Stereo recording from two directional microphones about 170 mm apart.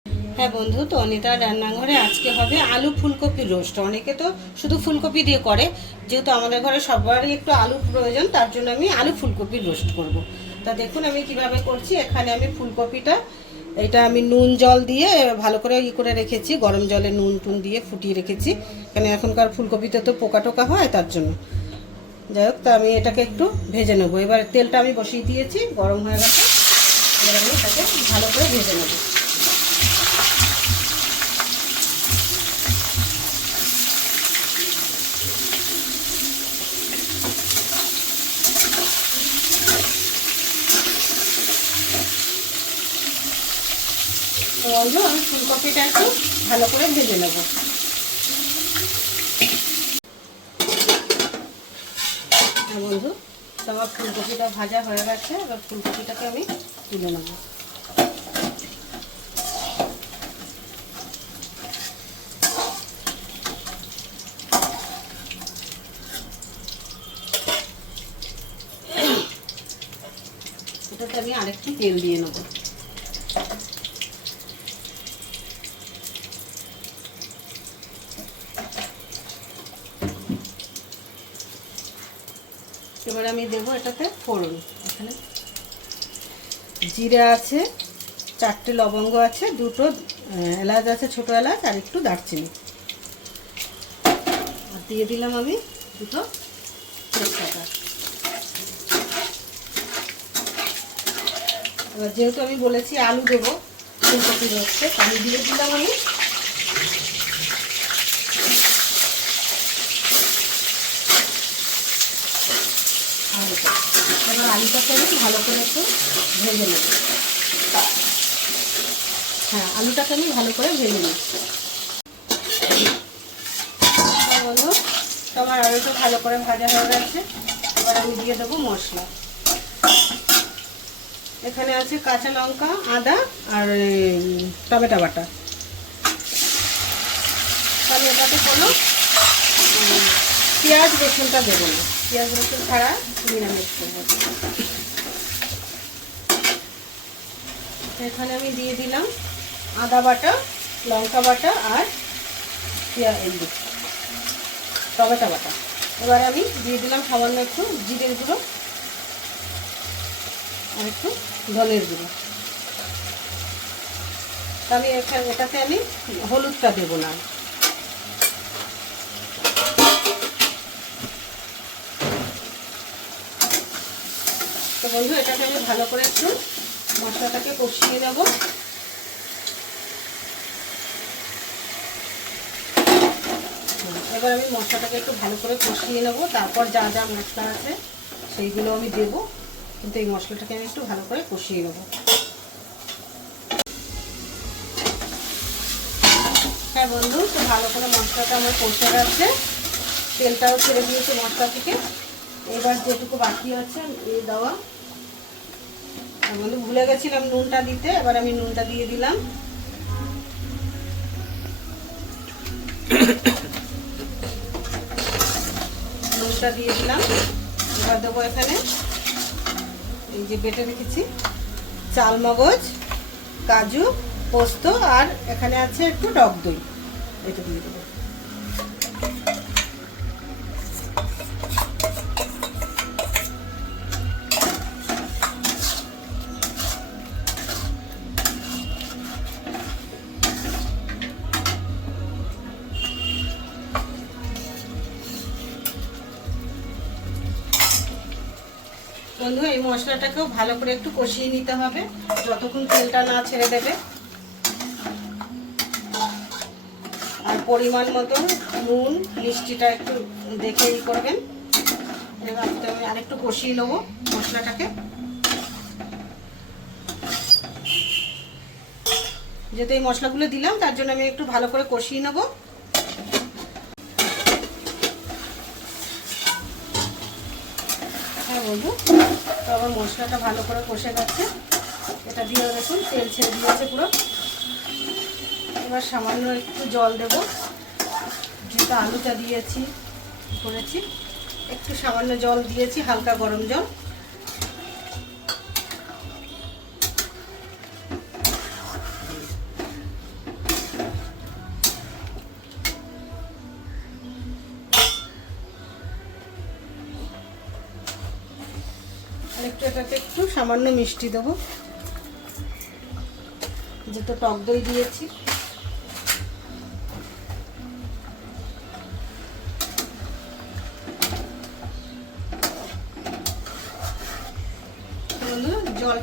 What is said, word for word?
হ্যাঁ বন্ধু, তো অনিতার রান্নাঘরে আজকে হবে আলু ফুলকপি রোস্ট। অনেকে তো শুধু ফুলকপি দিয়ে করে, যেহেতু আমাদের ঘরে সবারই একটু আলু প্রয়োজন, তার জন্য আমি আলু ফুলকপির রোস্ট করব। তা দেখুন আমি কিভাবে করছি। এখানে আমি ফুলকপিটা এটা আমি নুন জল দিয়ে ভালো করে ই করে রেখেছি, গরম জলে নুন টুন দিয়ে ফুটিয়ে রেখেছি। কারণ এখনকার ফুলকপিতে তো পোকা টোকা হয়, তার জন্য। যাই হোক, তা আমি এটাকে একটু ভেজে নেবো। এবার তেলটা আমি বসিয়ে দিয়েছি, গরম হয়ে গেছে। এবার আমি এটাকে ভালো করে ভেজে নেবো। তো আমি ফুলকপিটা একটু ভালো করে ভেজে নেব। হ্যাঁ বন্ধু, আমার ফুলকপিটা ভাজা হয়ে গেছে। এবার ফুলকপিটাকে আমি তুলে নেব। এটাতে আমি আরেকটু তেল দিয়ে নেব। এবার আমি দেবো এটাতে ফোড়ন। এখানে জিরা আছে, চারটে লবঙ্গ আছে, দুটো এলাচ আছে, ছোটো এলাচ, আর একটু দারচিনি। আর দিয়ে দিলাম আমি দুটো তেজপাতা। এবার যেহেতু আমি বলেছি আলু দেবো ফুলকপি রোস্টে, আলু দিয়ে দিলাম আমি। এবার আলুটাকে আমি ভালো করে একটু ভেজে নেব। হ্যাঁ, আলুটাকে আমি ভালো করে ভেজে নেব। বন্ধু, তোমার আলুটা ভালো করে ভাজা হয়ে গেছে। এবার আমি দিয়ে দেবো মশলা। এখানে আছে কাঁচা লঙ্কা, আদা আর টমেটো বাটা। তাহলে এটাতে কোনো পেঁয়াজ রসুনটা দেবো না, পেঁয়াজ রসুন ছাড়া নিরামিষ করবো। এখানে আমি দিয়ে দিলাম আদা বাটা, লঙ্কা বাটা আর পেঁয়াজ টমেটো বাটা। এবার আমি দিয়ে দিলাম সামান্য একটু জিরের গুঁড়ো আর একটু ধনের গুঁড়ো। আমি এখানে এটাতে আমি হলুদটা দেবো না। তো বন্ধু এটাকে আমি ভালো করে একটু মশলাটাকে কষিয়ে নেব। এবার আমি মশলাটাকে একটু ভালো করে কষিয়ে নেব, তারপর যা যা মশলা আছে সেইগুলো আমি দেব, কিন্তু এই মশলাটাকে আমি একটু ভালো করে কষিয়ে নেব। হ্যাঁ বন্ধু, তো ভালো করে মশলাটা আমার কষে গেছে, তেলটাও ছেড়ে দিয়েছে মশলা থেকে। এবার যেটুকু বাকি আছে এই দেওয়া, বন্ধু ভুলে গেছিলাম নুনটা দিতে, এবার আমি নুনটা দিয়ে দিলাম। নুনটা দিয়ে দিলাম। এবার দেবো এখানে এই যে বেটে রেখেছি চালমগজ, কাজু, পোস্ত, আর এখানে আছে একটু টক দই, এটা দিয়ে দেবো। বন্ধু এই মশলাটাকেও ভালো করে একটু কষিয়ে নিতে হবে যতক্ষণ তেলটা না ছেড়ে দেবে। আর পরিমাণ মতো নুন মিষ্টিটা একটু দেখে ই করবেন। এবার আমি আরেকটু কষিয়ে নেবো মশলাটাকে। যেহেতু এই মশলাগুলো দিলাম তার জন্য আমি একটু ভালো করে কষিয়ে নেবো। হ্যাঁ বন্ধু, তো আবার মশলাটা ভালো করে কষে গেছে, এটা দিয়ে দেখুন তেল ছেড়ে দিয়েছে পুরো। এবার সামান্য একটু জল দেব, যেটা আলুটা দিয়েছি করেছি, একটু সামান্য জল দিয়েছি, হালকা গরম জল। আর একটু এটাতে একটু সামান্য মিষ্টি দেবো, যেহেতু টক দই দিয়েছি। জল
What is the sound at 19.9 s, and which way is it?
Speech, 90° left.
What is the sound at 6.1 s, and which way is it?
Speech, 65° left (ahead or behind).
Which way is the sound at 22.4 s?
90° left.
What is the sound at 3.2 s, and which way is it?
A woman's voice, 65° left (ahead or behind).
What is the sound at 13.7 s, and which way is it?
A woman's voice, 90° left.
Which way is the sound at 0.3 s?
50° left (ahead or behind).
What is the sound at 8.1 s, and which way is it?
Speech, 90° left.